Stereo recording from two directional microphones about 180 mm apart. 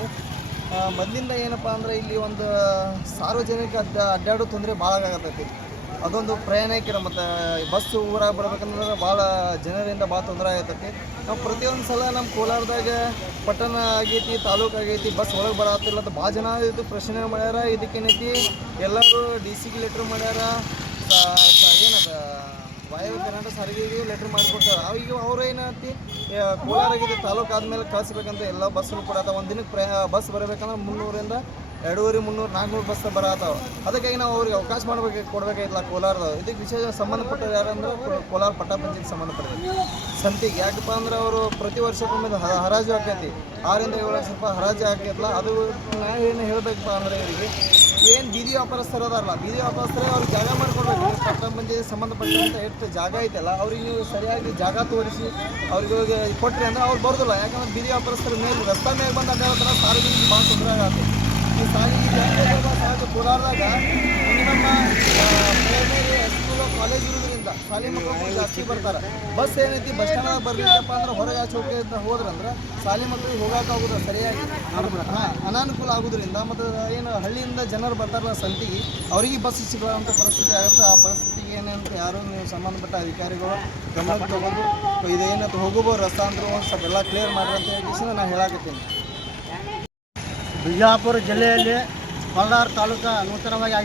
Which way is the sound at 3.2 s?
15° right (ahead or behind).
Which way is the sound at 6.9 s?
25° right (ahead or behind).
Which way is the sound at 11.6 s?
40° right (ahead or behind).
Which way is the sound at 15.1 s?
35° right (ahead or behind).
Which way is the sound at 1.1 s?
45° right (ahead or behind).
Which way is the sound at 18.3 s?
35° right (ahead or behind).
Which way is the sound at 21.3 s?
50° right (ahead or behind).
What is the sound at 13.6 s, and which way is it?
Speech, 40° right (ahead or behind).